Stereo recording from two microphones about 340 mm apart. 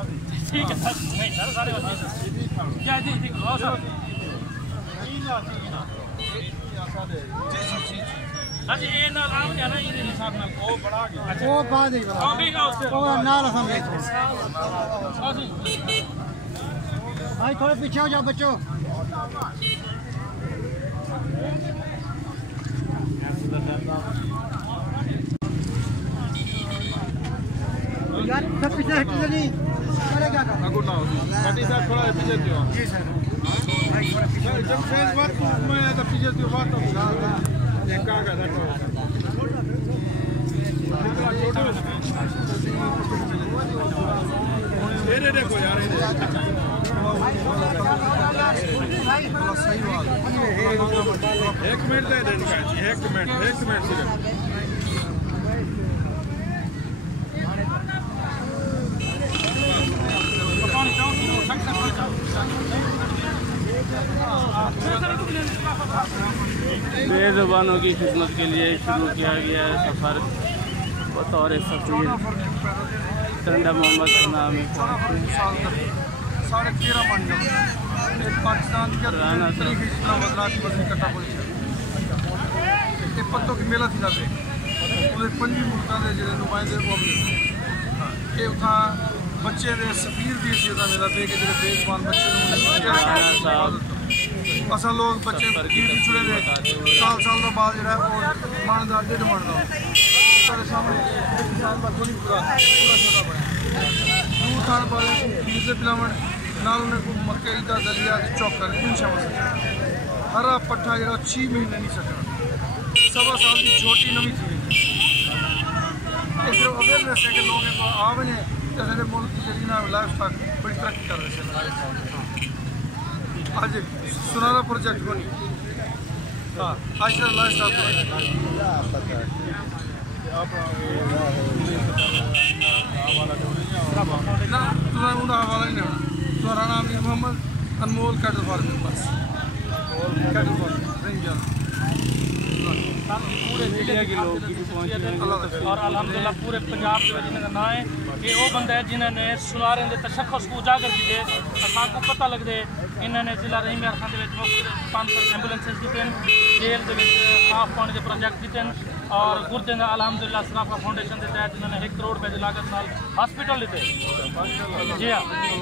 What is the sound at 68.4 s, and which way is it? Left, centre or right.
Speech, centre.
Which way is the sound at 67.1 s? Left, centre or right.
Right.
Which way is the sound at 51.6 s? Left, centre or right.
Left.